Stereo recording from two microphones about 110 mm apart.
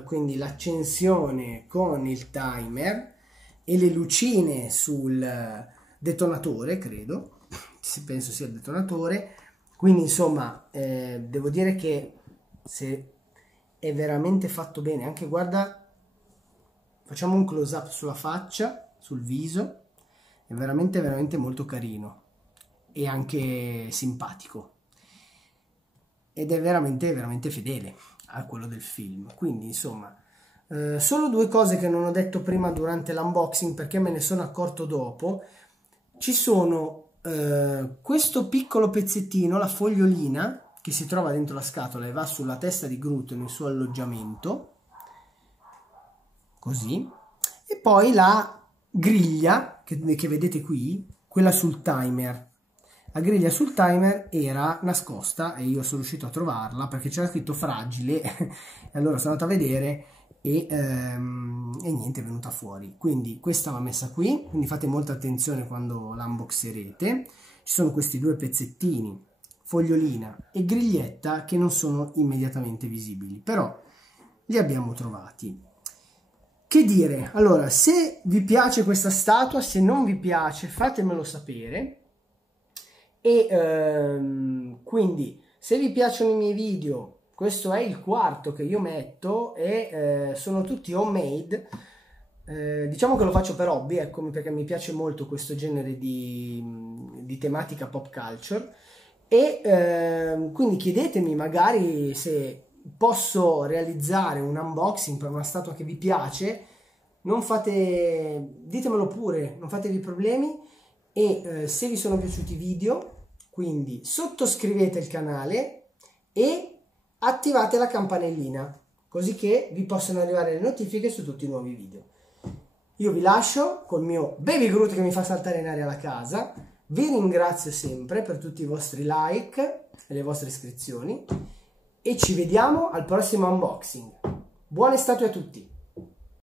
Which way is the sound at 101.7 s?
15° right (ahead or behind).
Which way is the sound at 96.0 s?
15° right (ahead or behind).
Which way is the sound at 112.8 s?
Centre (ahead or behind).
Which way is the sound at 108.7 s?
Centre (ahead or behind).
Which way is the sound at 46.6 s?
Centre (ahead or behind).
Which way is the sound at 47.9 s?
Centre (ahead or behind).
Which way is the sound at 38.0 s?
Centre (ahead or behind).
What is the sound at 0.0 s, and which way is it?
Speech, centre (ahead or behind).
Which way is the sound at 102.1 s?
Centre (ahead or behind).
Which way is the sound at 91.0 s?
Centre (ahead or behind).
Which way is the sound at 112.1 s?
30° left (ahead or behind).